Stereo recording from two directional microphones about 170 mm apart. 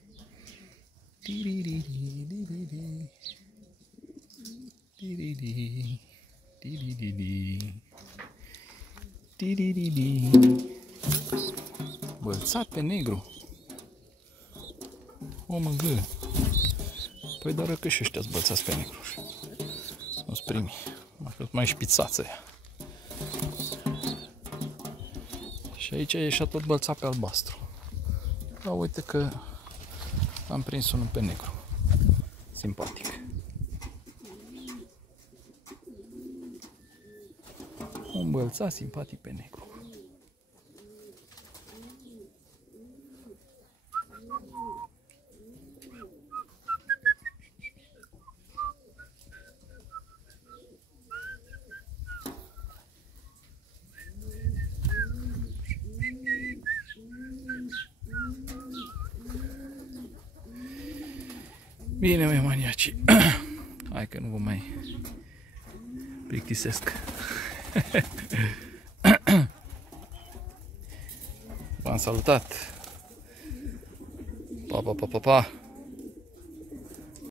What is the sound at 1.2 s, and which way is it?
Speech, 25° left (ahead or behind).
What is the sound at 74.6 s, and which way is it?
Speech, centre (ahead or behind).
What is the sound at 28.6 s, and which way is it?
Speech, 15° left (ahead or behind).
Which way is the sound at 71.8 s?
10° right (ahead or behind).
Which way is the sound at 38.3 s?
10° right (ahead or behind).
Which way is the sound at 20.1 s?
10° left (ahead or behind).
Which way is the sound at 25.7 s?
5° left (ahead or behind).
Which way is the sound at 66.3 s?
Centre (ahead or behind).